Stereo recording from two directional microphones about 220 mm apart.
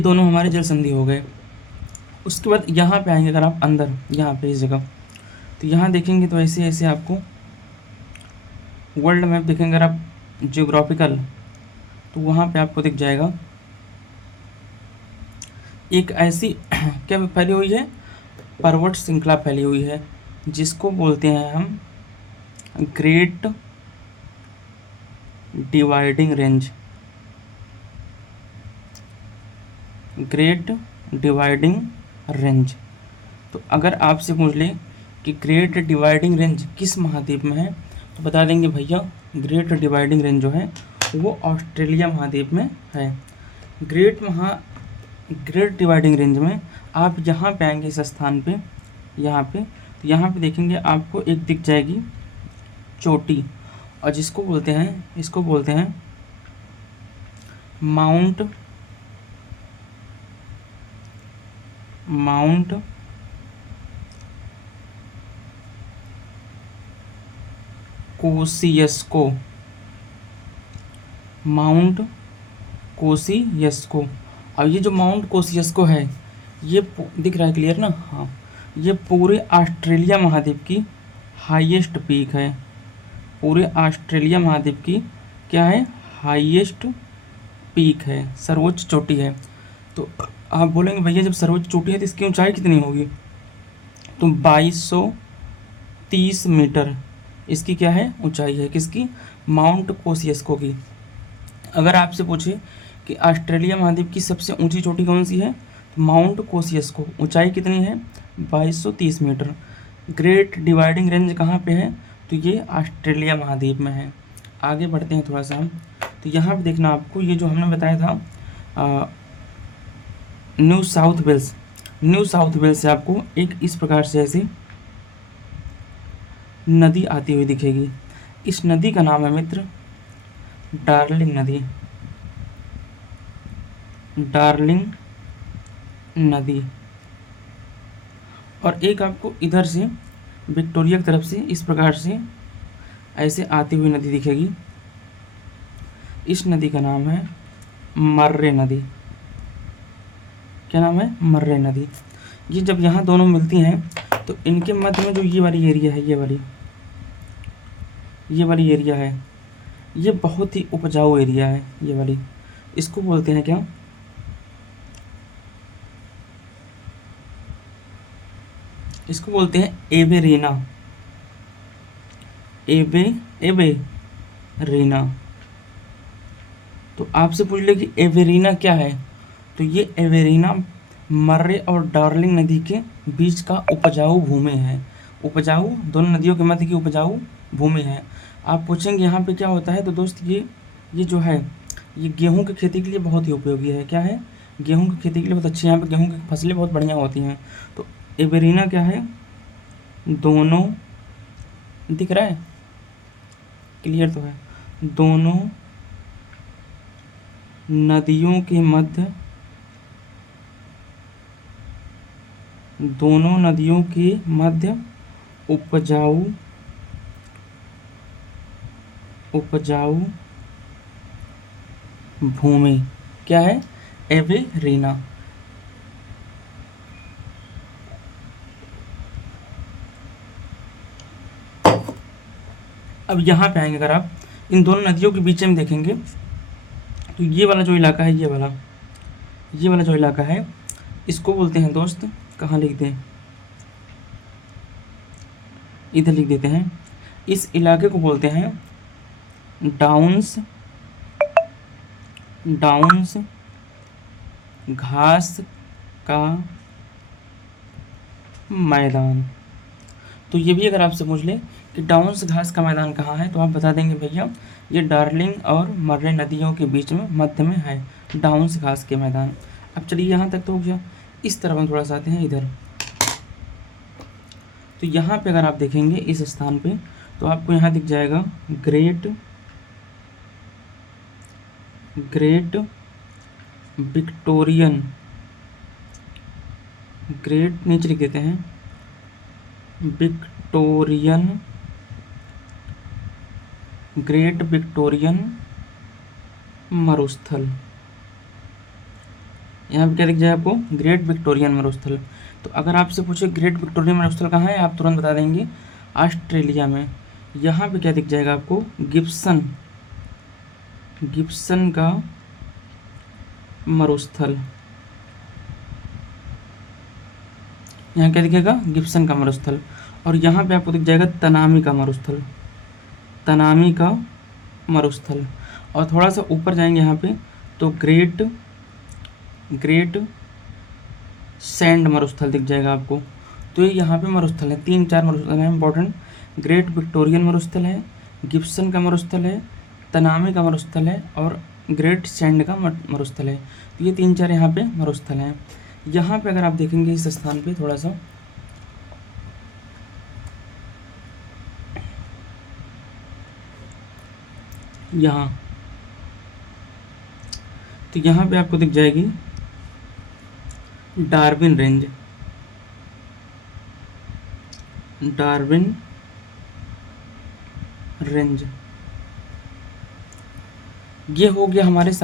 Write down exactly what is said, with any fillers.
दोनों हमारे जल संधि हो गए। उसके बाद यहाँ पे आएंगे अगर आप अंदर, यहाँ पे इस जगह, तो यहाँ देखेंगे तो ऐसे ऐसे आपको वर्ल्ड मैप देखेंगे अगर आप जियोग्राफिकल, तो वहाँ पे आपको दिख जाएगा एक ऐसी क्या फैली हुई है, पर्वत श्रृंखला फैली हुई है, जिसको बोलते हैं हम great dividing range. Great dividing range. तो अगर आपसे पूछ ले कि ग्रेट डिवाइडिंग रेंज किस महाद्वीप में है, तो बता देंगे भैया ग्रेट डिवाइडिंग रेंज जो है वो ऑस्ट्रेलिया महाद्वीप में है। ग्रेट महा ग्रेट डिवाइडिंग रेंज में आप यहाँ पे आएंगे इस स्थान पे, यहाँ पे, तो यहाँ पे देखेंगे आपको एक दिख जाएगी चोटी, और जिसको बोलते हैं, इसको बोलते हैं माउंट माउंट कोसियस्को, माउंट कोसियस्को। अब ये जो माउंट कोसियस्को है, ये दिख रहा है क्लियर ना, हाँ, ये पूरे ऑस्ट्रेलिया महाद्वीप की हाईएस्ट पीक है। पूरे ऑस्ट्रेलिया महाद्वीप की क्या है, हाईएस्ट पीक है, सर्वोच्च चोटी है। तो आप बोलेंगे भैया जब सर्वोच्च चोटी है तो इसकी ऊंचाई कितनी होगी, तो बाईस सौ तीस मीटर इसकी क्या है, ऊंचाई है, किसकी, माउंट कोसियस्को की। अगर आपसे पूछे कि ऑस्ट्रेलिया महाद्वीप की सबसे ऊंची चोटी कौन सी है, तो माउंट कोसियस्को, ऊंचाई कितनी है, बाईस सौ तीस मीटर। ग्रेट डिवाइडिंग रेंज कहाँ पे है, तो ये ऑस्ट्रेलिया महाद्वीप में है। आगे बढ़ते हैं थोड़ा सा हम, तो यहाँ पे देखना आपको ये जो हमने बताया था आ, new south Wales, new south Wales से आपको एक इस प्रकार से ऐसी नदी आती हुई दिखेगी। इस नदी का नाम है मित्र डार्लिंग नदी। डार्लिंग नदी। और एक आपको इधर से विक्टोरिया की तरफ से इस प्रकार से ऐसे आती हुई नदी दिखेगी। इस नदी का नाम है मर्रे नदी। क्या नाम है, मर्रे नदी। ये जब यहाँ दोनों मिलती हैं तो इनके मध्य में जो ये वाली एरिया है, ये वाली ये वाली एरिया है, ये बहुत ही उपजाऊ एरिया है। ये वाली, इसको बोलते हैं क्या, इसको बोलते हैं एबेरीना। एबे एबेरीना। तो आपसे पूछ ले कि एबेरीना क्या है, तो ये एबेरीना मर्रे और डार्लिंग नदी के बीच का उपजाऊ भूमि है। उपजाऊ, दोनों नदियों के मध्य की उपजाऊ भूमि है। आप पूछेंगे यहाँ पे क्या होता है, तो दोस्त ये ये जो है ये गेहूं की खेती के लिए बहुत ही उपयोगी है। क्या है, गेहूं की खेती के लिए बहुत अच्छी, यहाँ पे गेहूं की फसलें बहुत बढ़िया होती हैं। तो एबेरीना क्या है, दोनों दिख रहा है, क्लियर तो है। दोनों नदियों के मध्य दोनों नदियों के मध्य उपजाऊ उपजाऊ भूमि क्या है? एवेरिना। अब यहाँ पे आएंगे, अगर आप इन दोनों नदियों के बीच में देखेंगे तो ये वाला जो इलाका है, ये वाला ये वाला जो इलाका है, इसको बोलते हैं दोस्त, कहाँ लिख दें, इधर लिख देते हैं। इस इलाके को बोलते हैं डाउन्स डाउन्स घास का मैदान। तो ये भी अगर आपसे पूछ ले कि डाउन्स घास का मैदान कहाँ है, तो आप बता देंगे भैया ये डार्लिंग और मर्रे नदियों के बीच में मध्य में है डाउन्स घास के मैदान। अब चलिए यहाँ तक तो हो गया। इस तरफ हम थोड़ा सा आते हैं इधर। तो यहाँ पे अगर आप देखेंगे इस स्थान पे, तो आपको यहाँ दिख जाएगा ग्रेट ग्रेट विक्टोरियन ग्रेट नीचे लिख देते हैं विक्टोरियन ग्रेट विक्टोरियन मरुस्थल। यहाँ पे क्या दिख जाए आपको? ग्रेट विक्टोरियन मरुस्थल। तो अगर आपसे पूछे ग्रेट विक्टोरियन मरुस्थल कहाँ है, आप तुरंत बता देंगे ऑस्ट्रेलिया में। यहाँ पे क्या दिख जाएगा आपको? गिब्सन गिब्सन का मरुस्थल। यहाँ क्या दिखेगा? गिब्सन का मरुस्थल। और यहाँ पे आपको दिख जाएगा तनामी का मरुस्थल तनामी का मरुस्थल। और थोड़ा सा ऊपर जाएंगे यहाँ पे तो ग्रेट ग्रेट सैंड मरुस्थल दिख जाएगा आपको। तो ये यहाँ पे मरुस्थल है, तीन चार मरुस्थल हैं इंपॉर्टेंट। ग्रेट विक्टोरियन मरुस्थल है, गिब्सन का मरुस्थल है, तनामी का मरुस्थल है और ग्रेट सैंड का मरुस्थल है। तो ये तीन चार यहाँ पे मरुस्थल हैं। यहाँ पे अगर आप देखेंगे इस स्थान पे थोड़ा सा, यहाँ तो यहाँ पे आपको दिख जाएगी डार्विन रेंज डार्विन रेंज। ये हो गया हमारे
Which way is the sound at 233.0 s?
40° left (ahead or behind).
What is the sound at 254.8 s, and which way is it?
Speech, 50° left (ahead or behind).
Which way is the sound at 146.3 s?
45° left (ahead or behind).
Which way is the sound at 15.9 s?
40° left (ahead or behind).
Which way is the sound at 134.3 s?
45° left (ahead or behind).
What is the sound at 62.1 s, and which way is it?
Speech, 40° left (ahead or behind).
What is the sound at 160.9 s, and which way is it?
Speech, 45° left (ahead or behind).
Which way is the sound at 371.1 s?
45° left (ahead or behind).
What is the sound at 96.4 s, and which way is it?
Speech, 35° left (ahead or behind).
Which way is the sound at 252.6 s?
45° left (ahead or behind).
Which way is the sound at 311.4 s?
50° left (ahead or behind).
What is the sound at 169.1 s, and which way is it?
Speech, 45° left (ahead or behind).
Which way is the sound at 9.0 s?
45° left (ahead or behind).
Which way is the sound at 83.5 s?
40° left (ahead or behind).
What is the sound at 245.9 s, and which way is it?
Speech, 40° left (ahead or behind).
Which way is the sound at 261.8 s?
50° left (ahead or behind).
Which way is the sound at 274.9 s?
45° left (ahead or behind).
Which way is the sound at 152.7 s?
45° left (ahead or behind).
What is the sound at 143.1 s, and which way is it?
Speech, 45° left (ahead or behind).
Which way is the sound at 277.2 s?
50° left (ahead or behind).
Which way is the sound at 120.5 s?
45° left (ahead or behind).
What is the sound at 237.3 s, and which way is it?
Speech, 45° left (ahead or behind).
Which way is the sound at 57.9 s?
45° left (ahead or behind).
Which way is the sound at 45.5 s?
45° left (ahead or behind).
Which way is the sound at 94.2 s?
40° left (ahead or behind).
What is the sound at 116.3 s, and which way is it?
A man's voice, 45° left (ahead or behind).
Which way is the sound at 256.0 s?
40° left (ahead or behind).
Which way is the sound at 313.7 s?
50° left (ahead or behind).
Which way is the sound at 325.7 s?
50° left (ahead or behind).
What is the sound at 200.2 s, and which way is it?
Speech, 45° left (ahead or behind).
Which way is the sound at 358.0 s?
50° left (ahead or behind).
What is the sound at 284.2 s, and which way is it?
Speech, 45° left (ahead or behind).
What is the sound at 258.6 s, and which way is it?
Speech, 40° left (ahead or behind).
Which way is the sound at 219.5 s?
40° left (ahead or behind).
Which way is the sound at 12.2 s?
45° left (ahead or behind).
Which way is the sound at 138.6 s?
50° left (ahead or behind).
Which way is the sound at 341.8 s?
45° left (ahead or behind).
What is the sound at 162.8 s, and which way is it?
Speech, 40° left (ahead or behind).